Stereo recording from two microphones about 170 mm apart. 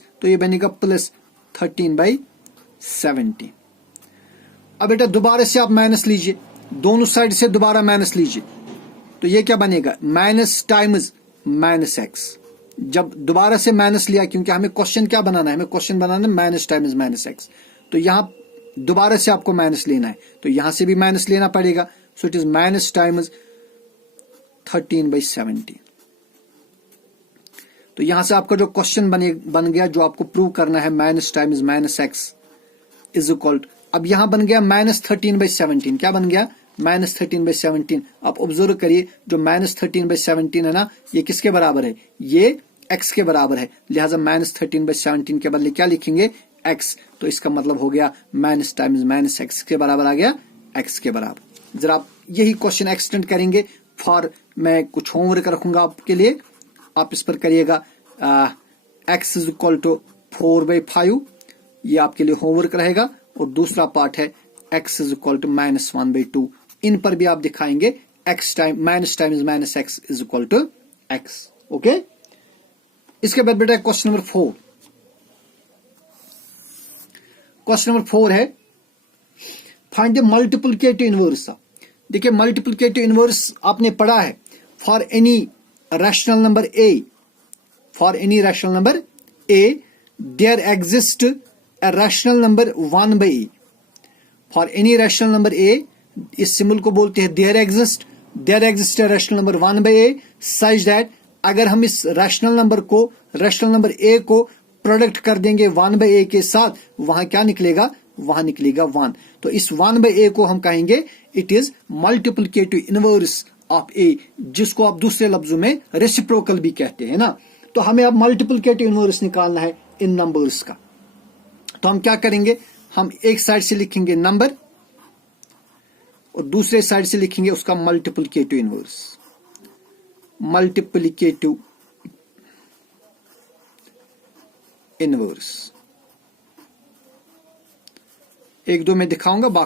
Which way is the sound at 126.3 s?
60° left (ahead or behind).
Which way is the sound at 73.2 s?
60° left (ahead or behind).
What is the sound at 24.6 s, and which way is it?
Speech, 70° left (ahead or behind).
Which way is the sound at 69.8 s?
60° left (ahead or behind).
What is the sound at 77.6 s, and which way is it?
Speech, 60° left (ahead or behind).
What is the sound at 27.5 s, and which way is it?
Speech, 70° left (ahead or behind).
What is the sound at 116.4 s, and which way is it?
Speech, 65° left (ahead or behind).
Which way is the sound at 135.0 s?
65° left (ahead or behind).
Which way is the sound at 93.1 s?
55° left (ahead or behind).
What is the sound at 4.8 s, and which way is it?
Speech, 60° left (ahead or behind).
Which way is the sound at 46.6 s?
65° left (ahead or behind).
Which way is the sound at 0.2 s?
65° left (ahead or behind).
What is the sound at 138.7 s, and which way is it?
Speech, 65° left (ahead or behind).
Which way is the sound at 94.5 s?
60° left (ahead or behind).